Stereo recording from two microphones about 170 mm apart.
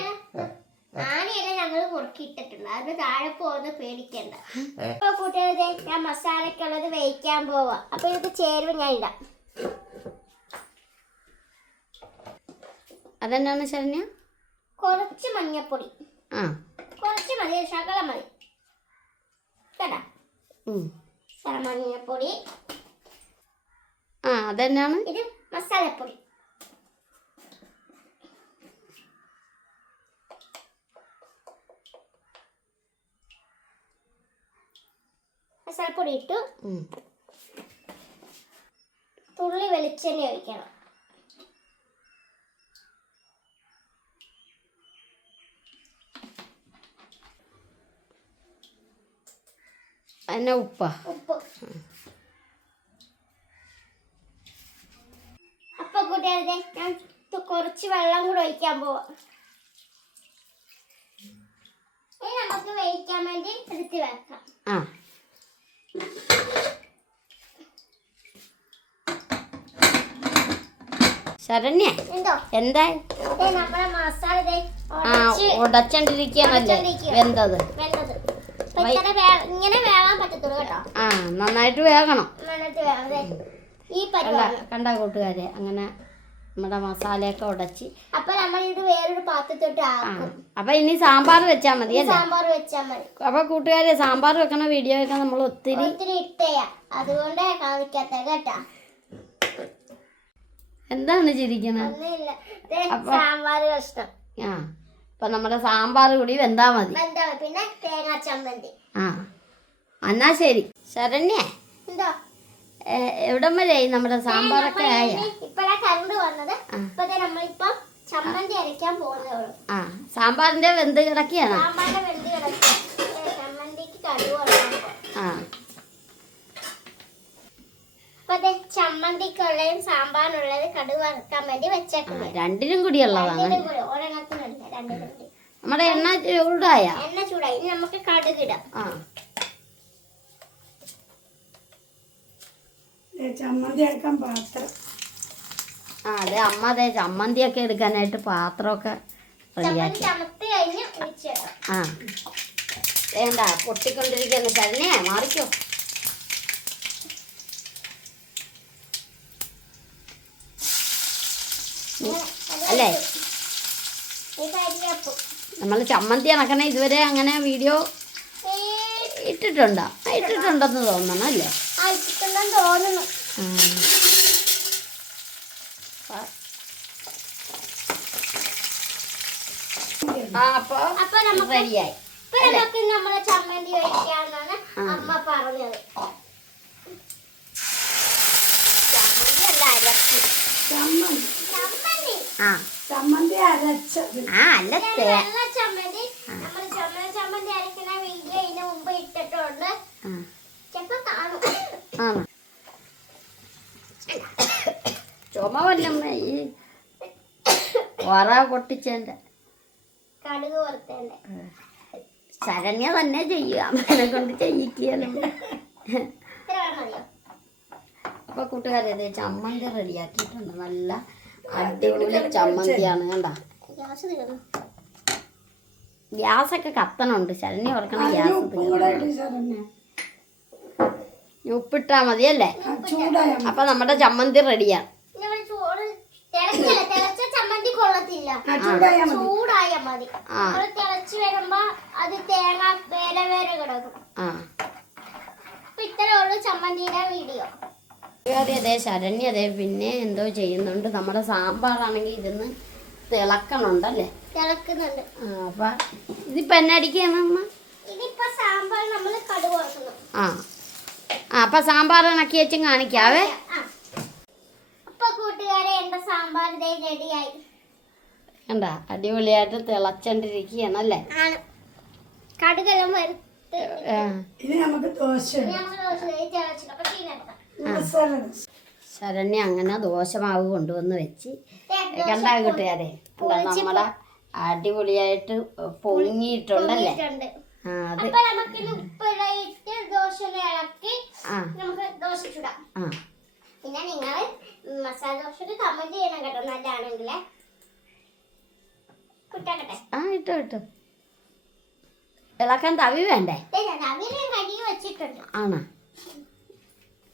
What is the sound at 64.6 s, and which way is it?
Speech, 5° left (ahead or behind).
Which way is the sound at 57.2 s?
10° right (ahead or behind).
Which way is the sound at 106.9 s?
15° right (ahead or behind).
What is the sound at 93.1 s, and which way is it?
A woman's voice, 5° left (ahead or behind).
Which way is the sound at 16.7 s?
5° right (ahead or behind).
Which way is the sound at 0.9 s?
5° left (ahead or behind).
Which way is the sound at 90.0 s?
10° left (ahead or behind).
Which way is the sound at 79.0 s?
40° right (ahead or behind).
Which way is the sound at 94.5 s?
5° left (ahead or behind).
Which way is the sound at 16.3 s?
5° left (ahead or behind).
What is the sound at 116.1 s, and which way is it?
A child's voice, 15° right (ahead or behind).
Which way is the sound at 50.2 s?
Centre (ahead or behind).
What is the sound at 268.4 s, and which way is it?
A woman's voice, centre (ahead or behind).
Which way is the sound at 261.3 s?
Centre (ahead or behind).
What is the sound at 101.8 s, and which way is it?
A child's voice, 15° right (ahead or behind).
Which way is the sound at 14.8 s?
10° right (ahead or behind).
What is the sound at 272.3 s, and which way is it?
A woman's voice, 60° right (ahead or behind).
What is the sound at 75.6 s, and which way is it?
A woman's voice, 5° left (ahead or behind).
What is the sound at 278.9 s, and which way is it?
A woman's voice, centre (ahead or behind).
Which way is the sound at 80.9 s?
10° left (ahead or behind).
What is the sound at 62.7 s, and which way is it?
A child's voice, 15° right (ahead or behind).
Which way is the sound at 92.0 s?
20° right (ahead or behind).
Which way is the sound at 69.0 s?
5° right (ahead or behind).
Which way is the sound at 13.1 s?
Centre (ahead or behind).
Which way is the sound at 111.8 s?
20° right (ahead or behind).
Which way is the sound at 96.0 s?
20° right (ahead or behind).